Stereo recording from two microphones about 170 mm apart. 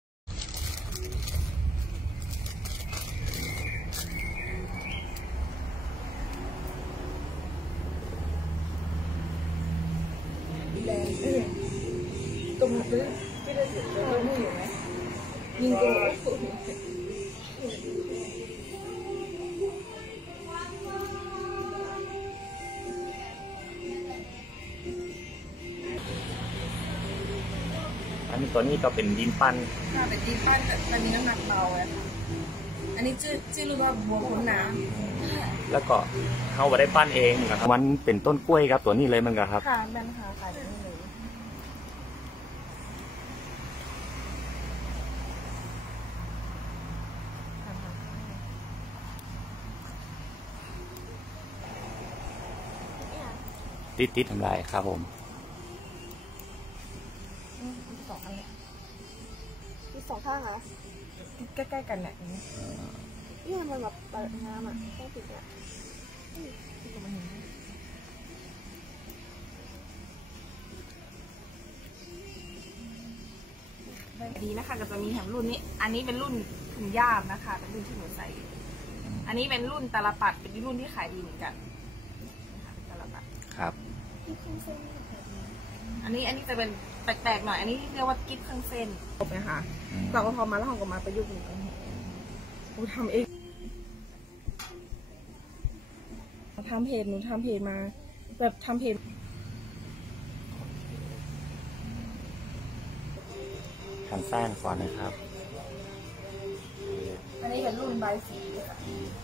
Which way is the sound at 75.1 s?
5° right (ahead or behind).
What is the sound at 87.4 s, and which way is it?
A woman's voice, 10° right (ahead or behind).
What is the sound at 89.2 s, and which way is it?
Speech, centre (ahead or behind).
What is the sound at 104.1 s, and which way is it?
Speech, centre (ahead or behind).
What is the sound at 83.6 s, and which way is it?
Speech, 5° right (ahead or behind).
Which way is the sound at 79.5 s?
5° right (ahead or behind).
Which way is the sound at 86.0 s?
10° right (ahead or behind).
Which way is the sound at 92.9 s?
Centre (ahead or behind).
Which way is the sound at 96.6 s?
25° right (ahead or behind).